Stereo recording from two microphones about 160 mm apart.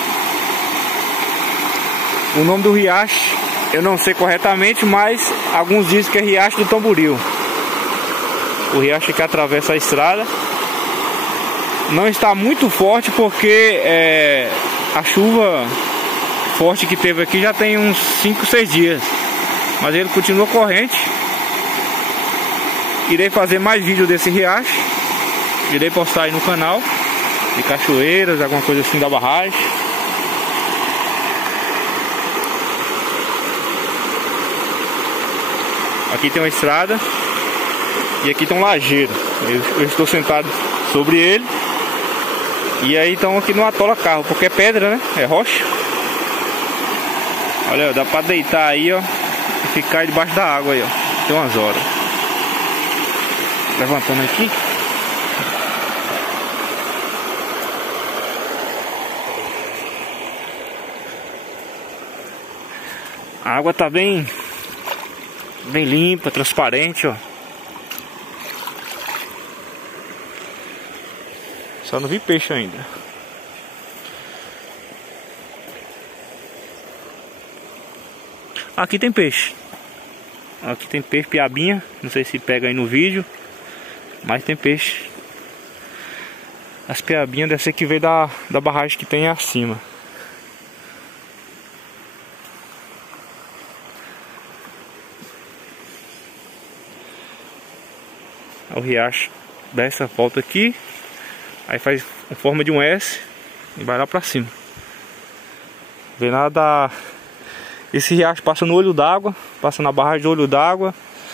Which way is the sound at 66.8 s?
15° left (ahead or behind).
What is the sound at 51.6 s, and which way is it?
Air conditioning, 20° left (ahead or behind).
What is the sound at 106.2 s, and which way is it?
Speech, 15° left (ahead or behind).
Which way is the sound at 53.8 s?
10° left (ahead or behind).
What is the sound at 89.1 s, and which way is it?
Speech, 25° left (ahead or behind).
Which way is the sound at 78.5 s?
15° left (ahead or behind).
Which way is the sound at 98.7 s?
10° left (ahead or behind).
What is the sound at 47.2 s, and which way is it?
Speech, centre (ahead or behind).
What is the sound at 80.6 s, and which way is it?
Speech, 10° left (ahead or behind).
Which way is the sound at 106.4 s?
5° left (ahead or behind).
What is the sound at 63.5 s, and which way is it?
Speech, 5° left (ahead or behind).